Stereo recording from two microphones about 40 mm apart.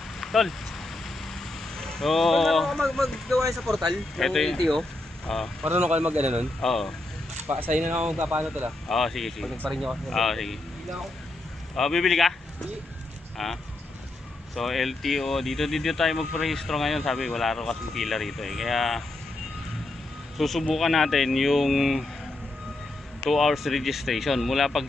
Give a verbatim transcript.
Tol. Oh. Ano mag maggawa sa portal? Ito yung L T O. Oo. Marunong ka mag ano nun? Oo. Pa sa'yo na ako magpapaano to la. Oo, sige, sige. Pag nagparin nyo ako. Oo, sige. Oo, bibili ka? Hindi. Ah. So L T O, dito dito tayo magparehistro ngayon. Sabi wala raw kasing pila rito eh. Kaya susubukan natin yung two hours registration mula pag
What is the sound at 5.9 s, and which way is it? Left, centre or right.
A man's voice, right.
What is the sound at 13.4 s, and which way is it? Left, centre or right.
Speech, centre.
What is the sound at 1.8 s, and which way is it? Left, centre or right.
Vehicle, centre.